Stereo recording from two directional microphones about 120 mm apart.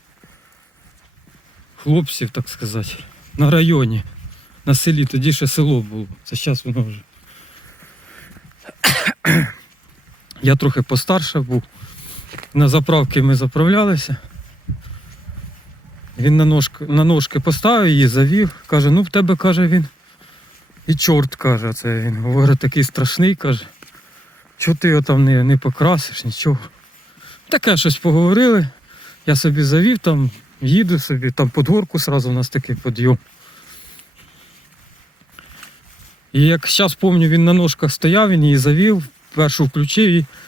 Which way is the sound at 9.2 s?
15° left (ahead or behind).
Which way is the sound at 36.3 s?
45° left (ahead or behind).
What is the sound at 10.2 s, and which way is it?
Speech, 40° left (ahead or behind).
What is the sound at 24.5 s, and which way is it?
Speech, 20° left (ahead or behind).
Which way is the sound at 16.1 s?
45° left (ahead or behind).